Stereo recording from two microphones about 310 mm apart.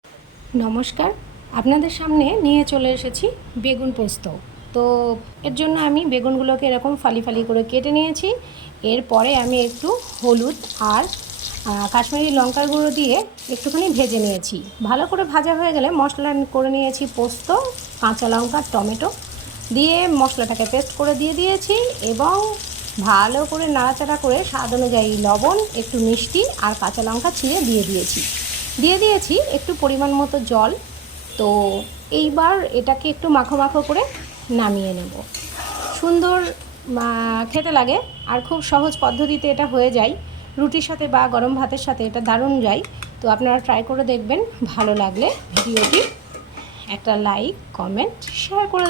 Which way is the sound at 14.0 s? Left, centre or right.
Centre.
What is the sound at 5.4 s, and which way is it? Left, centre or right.
A woman's voice, centre.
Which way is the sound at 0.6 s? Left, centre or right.
Centre.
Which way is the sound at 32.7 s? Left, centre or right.
Centre.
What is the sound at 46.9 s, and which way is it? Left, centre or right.
A woman's voice, centre.